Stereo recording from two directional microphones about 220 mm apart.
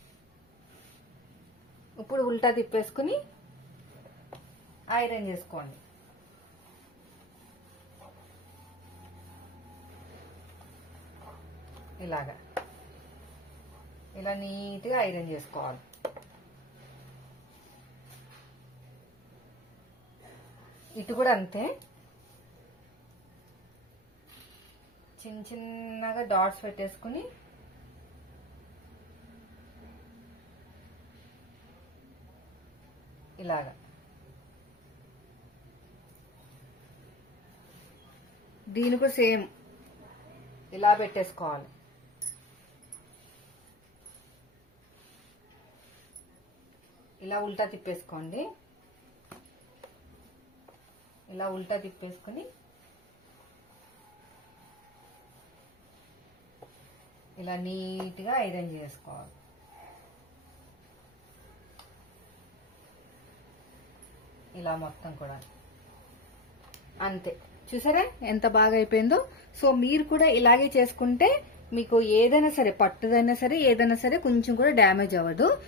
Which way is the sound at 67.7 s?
35° left (ahead or behind).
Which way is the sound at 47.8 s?
35° left (ahead or behind).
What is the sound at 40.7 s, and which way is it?
A woman's voice, 25° left (ahead or behind).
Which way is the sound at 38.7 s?
50° left (ahead or behind).